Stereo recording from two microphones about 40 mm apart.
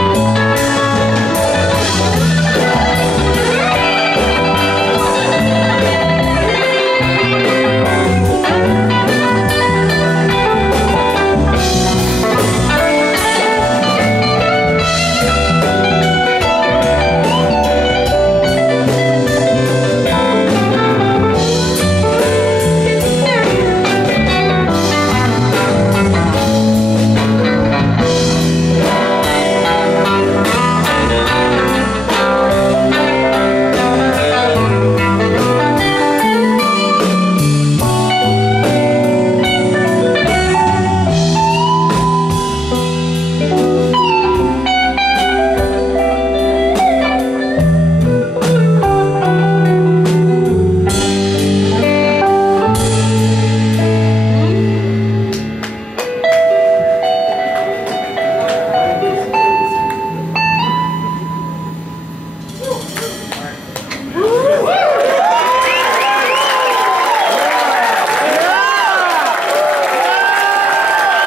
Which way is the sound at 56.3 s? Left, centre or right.
Centre.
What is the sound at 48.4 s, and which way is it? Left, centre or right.
Music, centre.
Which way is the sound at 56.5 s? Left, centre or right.
Centre.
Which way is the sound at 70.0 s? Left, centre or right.
Right.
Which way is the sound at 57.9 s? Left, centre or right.
Centre.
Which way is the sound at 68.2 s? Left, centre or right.
Right.